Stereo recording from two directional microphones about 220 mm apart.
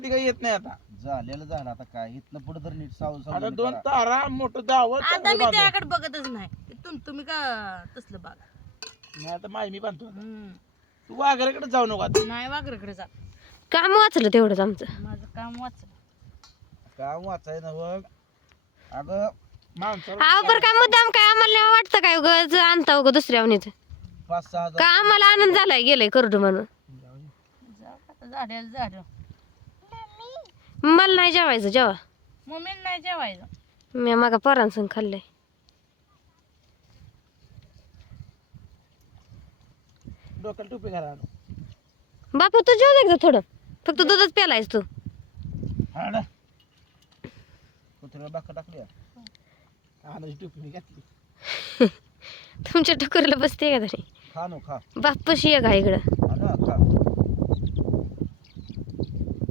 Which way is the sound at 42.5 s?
35° left (ahead or behind).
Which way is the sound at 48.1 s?
15° right (ahead or behind).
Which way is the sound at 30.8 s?
15° left (ahead or behind).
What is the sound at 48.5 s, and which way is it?
Speech, 30° right (ahead or behind).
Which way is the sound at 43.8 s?
20° left (ahead or behind).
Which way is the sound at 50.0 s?
35° right (ahead or behind).